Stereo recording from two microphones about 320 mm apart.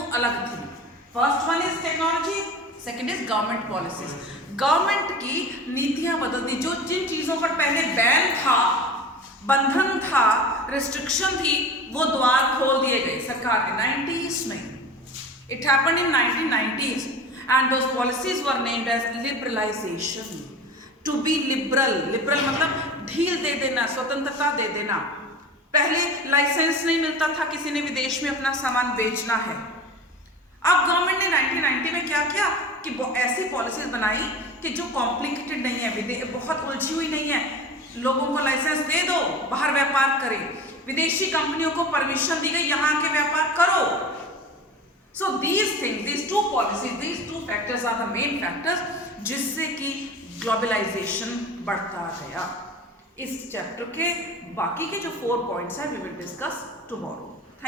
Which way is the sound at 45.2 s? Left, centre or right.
Centre.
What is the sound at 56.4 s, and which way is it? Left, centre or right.
A woman's voice, centre.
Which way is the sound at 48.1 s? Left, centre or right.
Centre.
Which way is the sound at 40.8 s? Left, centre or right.
Centre.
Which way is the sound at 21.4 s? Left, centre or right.
Centre.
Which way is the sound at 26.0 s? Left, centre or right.
Centre.